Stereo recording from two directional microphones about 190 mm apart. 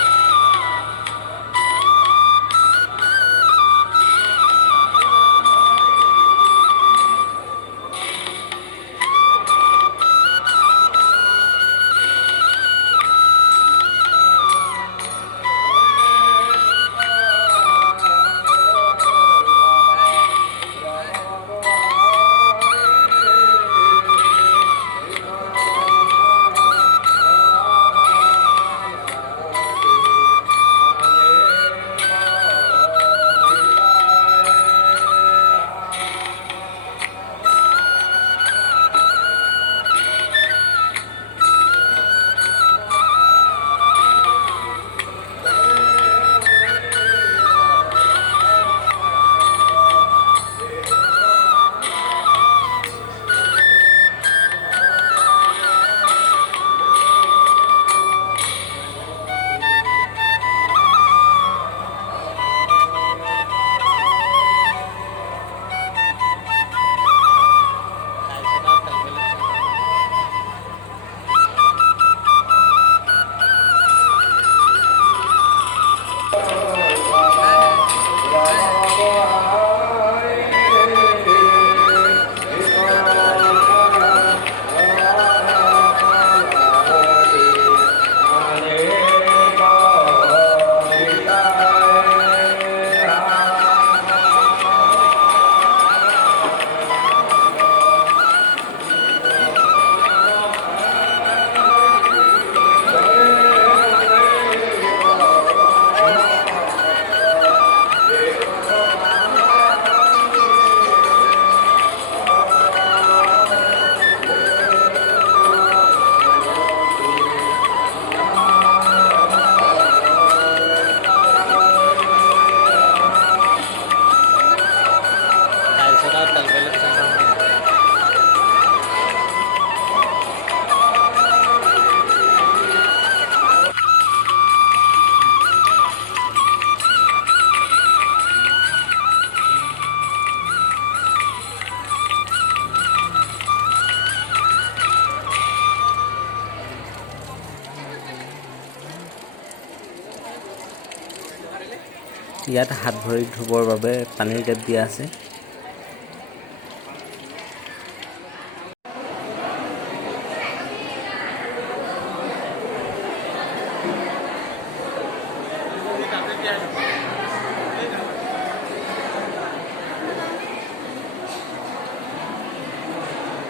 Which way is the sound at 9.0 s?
25° left (ahead or behind).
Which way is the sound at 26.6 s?
25° left (ahead or behind).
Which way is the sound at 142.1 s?
30° left (ahead or behind).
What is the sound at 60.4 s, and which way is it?
Music, 30° left (ahead or behind).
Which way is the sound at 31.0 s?
25° left (ahead or behind).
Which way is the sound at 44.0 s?
30° left (ahead or behind).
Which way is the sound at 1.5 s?
25° left (ahead or behind).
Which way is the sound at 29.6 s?
25° left (ahead or behind).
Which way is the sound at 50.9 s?
25° left (ahead or behind).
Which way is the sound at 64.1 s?
25° left (ahead or behind).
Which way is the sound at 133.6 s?
40° left (ahead or behind).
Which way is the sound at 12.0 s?
25° left (ahead or behind).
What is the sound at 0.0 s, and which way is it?
Music, 25° left (ahead or behind).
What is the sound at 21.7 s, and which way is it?
Music, 25° left (ahead or behind).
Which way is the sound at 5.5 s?
30° left (ahead or behind).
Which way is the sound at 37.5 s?
30° left (ahead or behind).